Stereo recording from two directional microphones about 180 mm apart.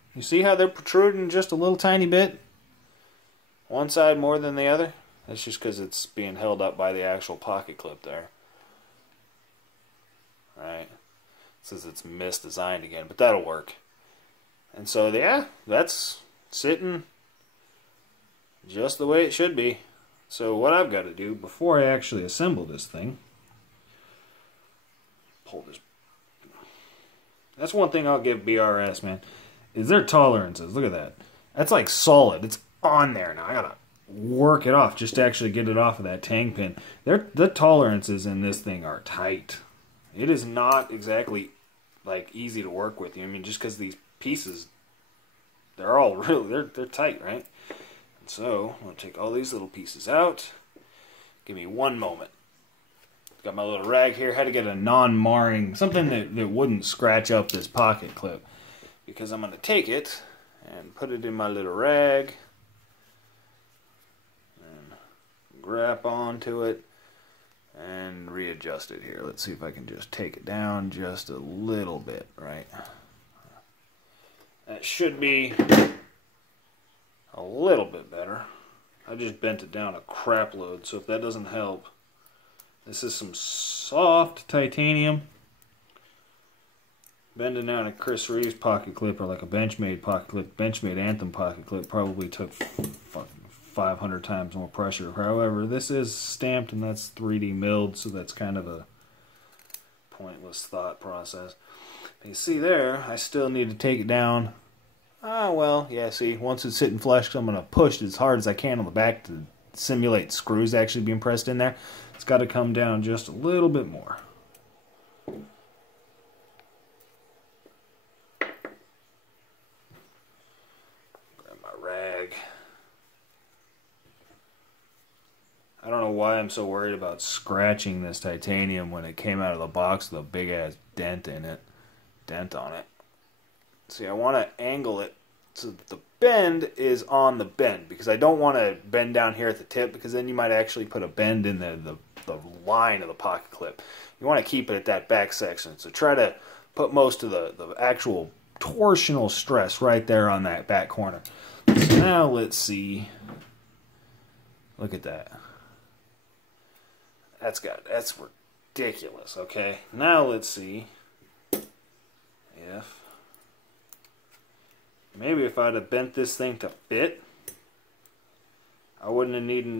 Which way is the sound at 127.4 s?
30° left (ahead or behind).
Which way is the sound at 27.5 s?
30° left (ahead or behind).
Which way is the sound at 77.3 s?
20° left (ahead or behind).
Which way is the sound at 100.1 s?
25° left (ahead or behind).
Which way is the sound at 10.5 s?
25° left (ahead or behind).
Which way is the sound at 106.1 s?
20° left (ahead or behind).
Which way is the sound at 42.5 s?
30° left (ahead or behind).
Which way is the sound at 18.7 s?
25° left (ahead or behind).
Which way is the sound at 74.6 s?
30° left (ahead or behind).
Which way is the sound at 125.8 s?
30° left (ahead or behind).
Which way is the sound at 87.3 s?
30° left (ahead or behind).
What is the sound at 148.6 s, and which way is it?
Speech, 20° left (ahead or behind).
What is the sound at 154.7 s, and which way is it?
Speech, 20° left (ahead or behind).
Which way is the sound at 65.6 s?
25° left (ahead or behind).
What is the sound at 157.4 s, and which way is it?
Speech, 20° left (ahead or behind).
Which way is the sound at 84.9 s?
35° left (ahead or behind).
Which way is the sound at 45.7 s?
30° left (ahead or behind).